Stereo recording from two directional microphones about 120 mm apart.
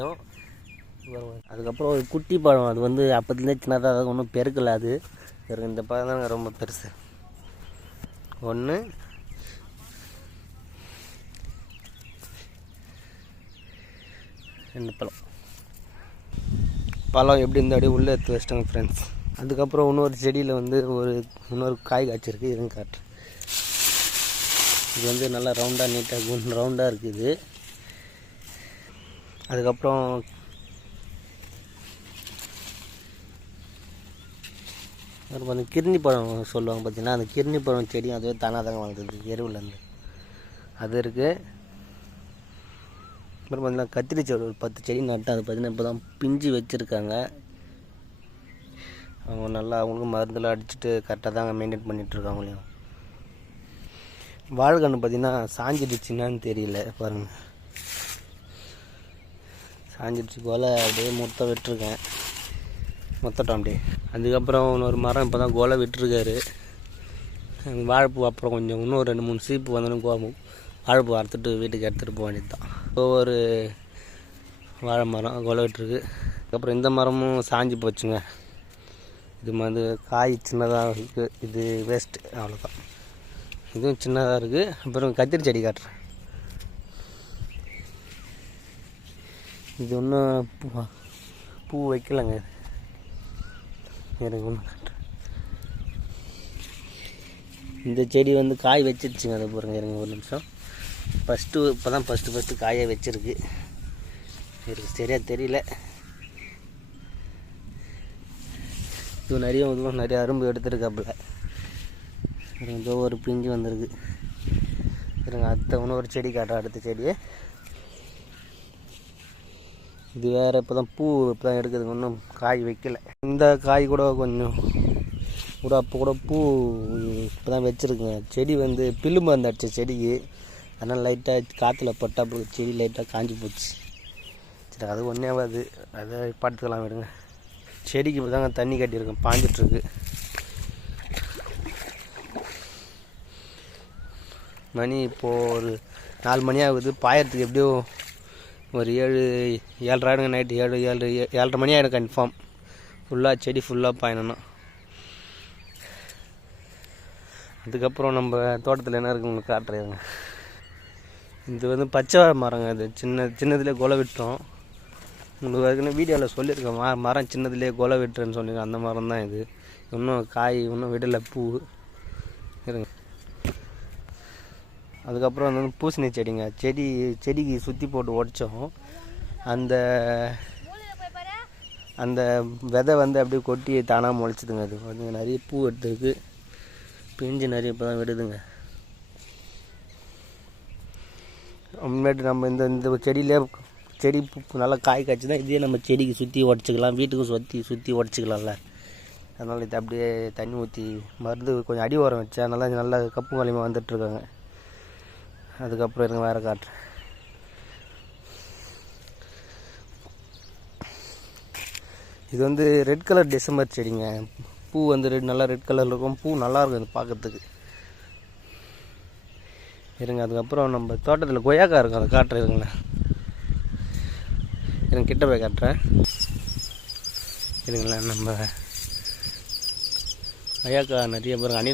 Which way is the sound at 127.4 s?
55° right (ahead or behind).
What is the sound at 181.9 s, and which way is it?
Speech, 5° right (ahead or behind).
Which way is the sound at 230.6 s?
5° right (ahead or behind).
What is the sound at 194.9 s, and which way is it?
Speech, 70° right (ahead or behind).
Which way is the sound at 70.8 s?
20° left (ahead or behind).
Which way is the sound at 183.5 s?
50° right (ahead or behind).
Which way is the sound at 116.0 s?
25° right (ahead or behind).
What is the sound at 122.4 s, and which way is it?
Speech, 20° right (ahead or behind).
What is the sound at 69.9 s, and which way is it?
Speech, 35° left (ahead or behind).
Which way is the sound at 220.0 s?
5° right (ahead or behind).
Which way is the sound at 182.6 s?
35° right (ahead or behind).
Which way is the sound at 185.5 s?
40° right (ahead or behind).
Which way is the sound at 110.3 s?
35° right (ahead or behind).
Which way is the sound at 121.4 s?
35° right (ahead or behind).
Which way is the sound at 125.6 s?
20° right (ahead or behind).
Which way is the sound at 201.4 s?
20° right (ahead or behind).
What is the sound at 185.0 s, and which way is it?
Speech, 35° right (ahead or behind).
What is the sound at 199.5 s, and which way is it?
Speech, 10° right (ahead or behind).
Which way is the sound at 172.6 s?
15° right (ahead or behind).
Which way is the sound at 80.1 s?
25° right (ahead or behind).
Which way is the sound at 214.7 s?
40° right (ahead or behind).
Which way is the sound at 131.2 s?
60° right (ahead or behind).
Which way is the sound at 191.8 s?
10° right (ahead or behind).